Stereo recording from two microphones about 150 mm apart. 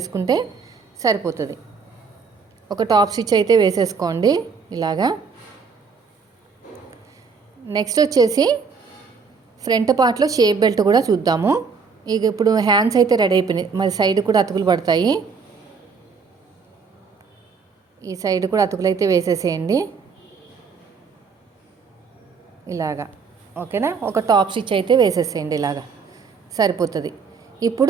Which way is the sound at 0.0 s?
20° right (ahead or behind).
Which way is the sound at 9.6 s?
25° right (ahead or behind).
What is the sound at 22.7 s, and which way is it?
A woman's voice, 20° right (ahead or behind).